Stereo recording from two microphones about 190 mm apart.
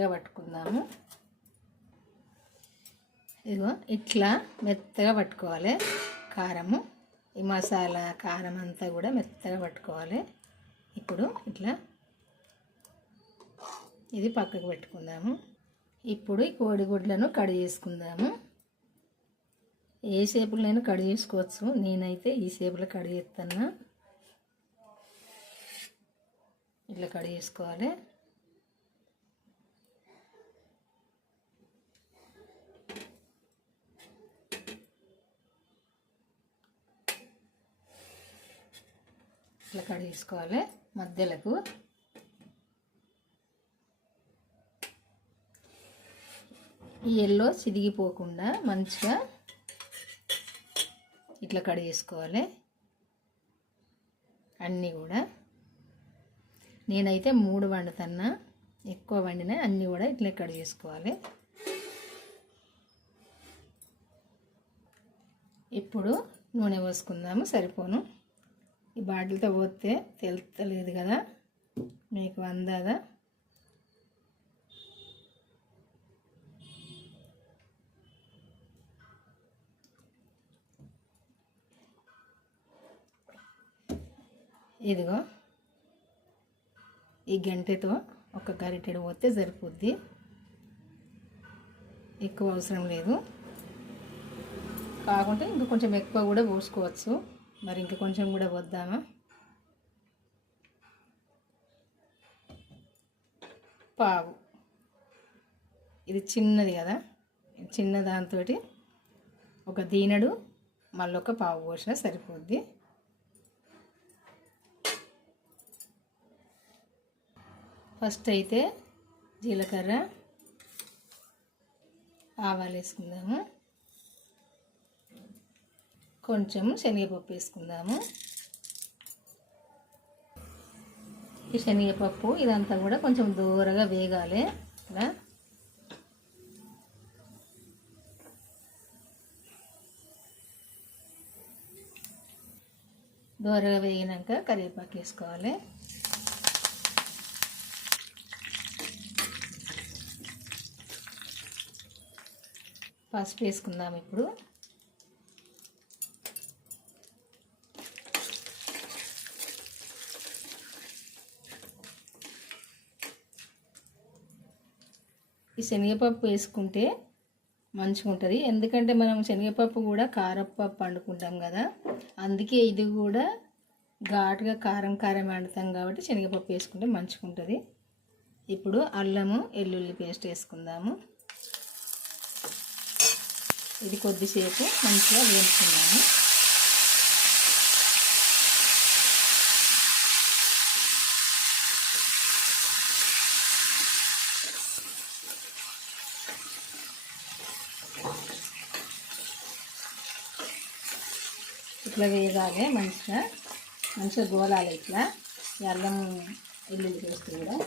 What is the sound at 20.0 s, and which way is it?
Speech, 25° left (ahead or behind).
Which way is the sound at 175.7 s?
30° left (ahead or behind).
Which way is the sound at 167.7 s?
35° left (ahead or behind).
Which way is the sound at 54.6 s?
30° left (ahead or behind).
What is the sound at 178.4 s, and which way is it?
Speech, 30° left (ahead or behind).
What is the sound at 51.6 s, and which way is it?
A woman's voice, 30° left (ahead or behind).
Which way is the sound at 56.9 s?
25° left (ahead or behind).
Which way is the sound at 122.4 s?
30° left (ahead or behind).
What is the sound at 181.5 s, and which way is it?
Frying, 15° right (ahead or behind).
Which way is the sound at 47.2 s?
25° left (ahead or behind).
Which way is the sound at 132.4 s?
20° left (ahead or behind).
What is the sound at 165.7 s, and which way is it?
Speech, 30° left (ahead or behind).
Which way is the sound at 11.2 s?
30° left (ahead or behind).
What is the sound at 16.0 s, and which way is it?
Speech, 25° left (ahead or behind).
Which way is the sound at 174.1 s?
30° left (ahead or behind).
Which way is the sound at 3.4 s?
30° left (ahead or behind).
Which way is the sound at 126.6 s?
30° left (ahead or behind).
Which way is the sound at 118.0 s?
30° left (ahead or behind).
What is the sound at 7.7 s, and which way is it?
Speech, 25° left (ahead or behind).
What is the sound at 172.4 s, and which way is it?
Speech, 30° left (ahead or behind).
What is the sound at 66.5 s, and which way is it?
A woman's voice, 25° left (ahead or behind).